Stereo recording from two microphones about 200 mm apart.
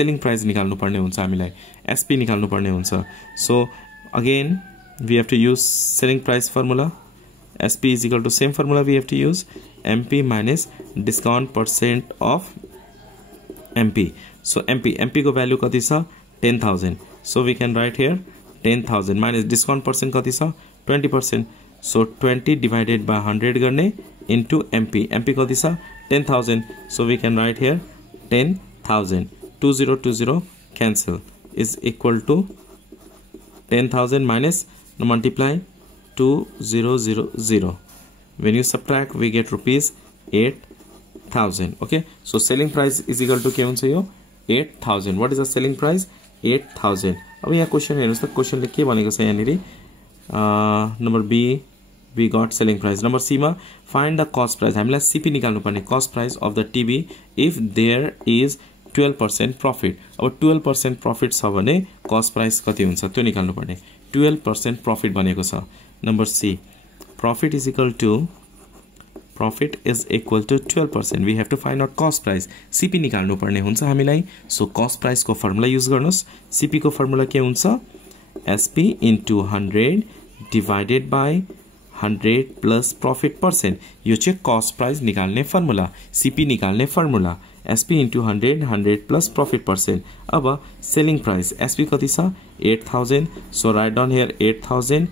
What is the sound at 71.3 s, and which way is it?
Speech, 35° left (ahead or behind).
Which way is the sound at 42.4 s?
20° left (ahead or behind).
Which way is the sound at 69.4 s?
35° left (ahead or behind).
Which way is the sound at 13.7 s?
35° left (ahead or behind).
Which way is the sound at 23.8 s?
35° left (ahead or behind).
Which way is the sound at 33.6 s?
30° left (ahead or behind).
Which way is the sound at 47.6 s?
20° left (ahead or behind).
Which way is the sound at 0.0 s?
35° left (ahead or behind).